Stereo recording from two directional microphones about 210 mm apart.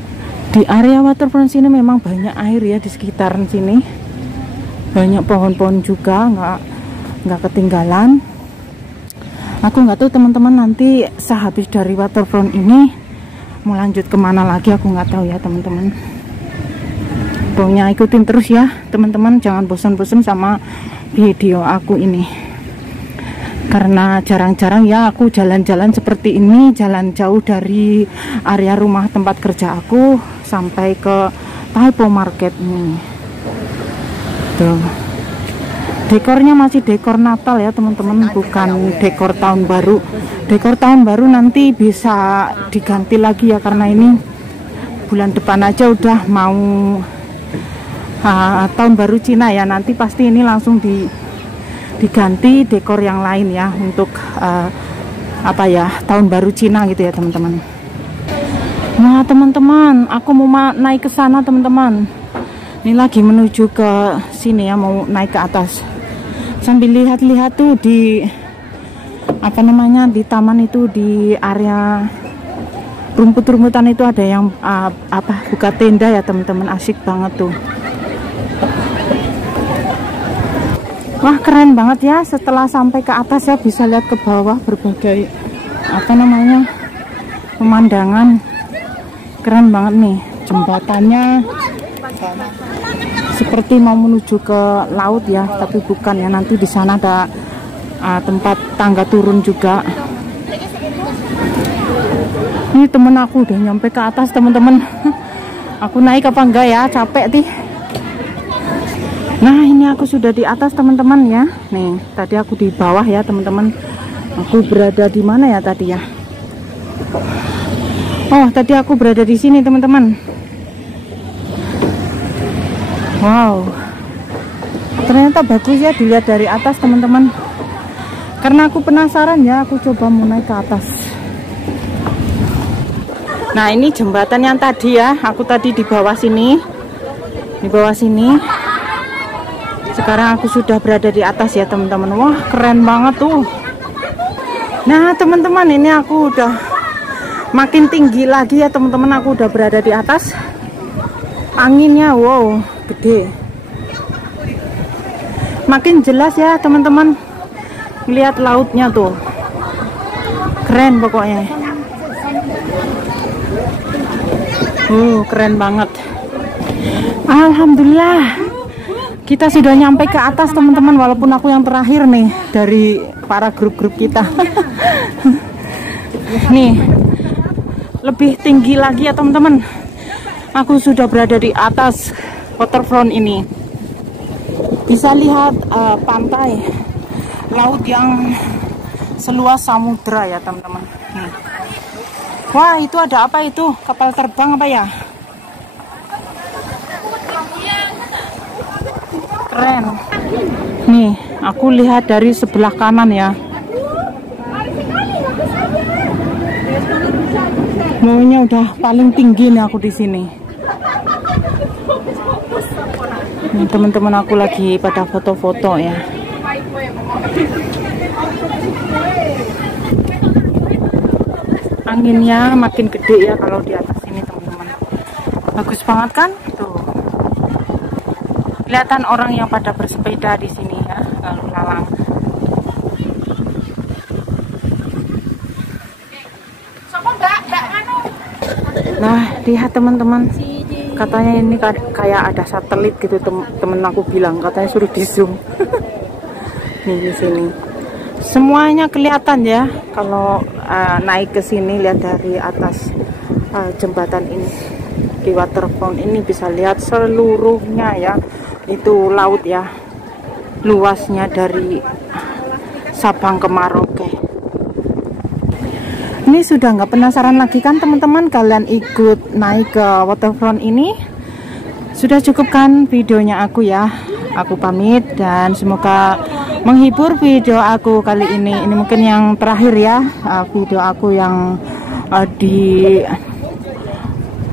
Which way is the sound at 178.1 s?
5° left (ahead or behind).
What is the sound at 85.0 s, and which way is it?
Speech, 35° left (ahead or behind).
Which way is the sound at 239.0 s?
Centre (ahead or behind).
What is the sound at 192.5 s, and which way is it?
Speech, 15° left (ahead or behind).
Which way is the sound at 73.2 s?
10° left (ahead or behind).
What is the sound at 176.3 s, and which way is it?
A woman's voice, centre (ahead or behind).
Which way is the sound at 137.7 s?
Centre (ahead or behind).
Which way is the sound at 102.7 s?
5° left (ahead or behind).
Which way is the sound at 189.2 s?
20° right (ahead or behind).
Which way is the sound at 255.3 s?
Centre (ahead or behind).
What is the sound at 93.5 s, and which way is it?
Speech, 25° left (ahead or behind).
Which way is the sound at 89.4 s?
5° left (ahead or behind).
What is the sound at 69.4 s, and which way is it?
Speech, 25° left (ahead or behind).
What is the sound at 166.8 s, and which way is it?
Speech, centre (ahead or behind).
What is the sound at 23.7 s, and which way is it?
Speech, 5° left (ahead or behind).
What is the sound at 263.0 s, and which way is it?
Speech, centre (ahead or behind).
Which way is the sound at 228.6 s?
Centre (ahead or behind).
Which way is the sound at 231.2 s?
5° left (ahead or behind).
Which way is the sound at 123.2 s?
5° right (ahead or behind).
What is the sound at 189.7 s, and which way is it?
Speech, 15° right (ahead or behind).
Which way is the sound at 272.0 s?
Centre (ahead or behind).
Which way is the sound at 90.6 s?
35° left (ahead or behind).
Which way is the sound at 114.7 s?
15° right (ahead or behind).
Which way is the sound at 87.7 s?
10° left (ahead or behind).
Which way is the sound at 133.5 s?
Centre (ahead or behind).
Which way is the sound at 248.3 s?
5° right (ahead or behind).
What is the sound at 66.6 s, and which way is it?
Speech, 30° left (ahead or behind).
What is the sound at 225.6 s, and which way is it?
Speech, 10° left (ahead or behind).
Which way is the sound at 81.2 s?
5° left (ahead or behind).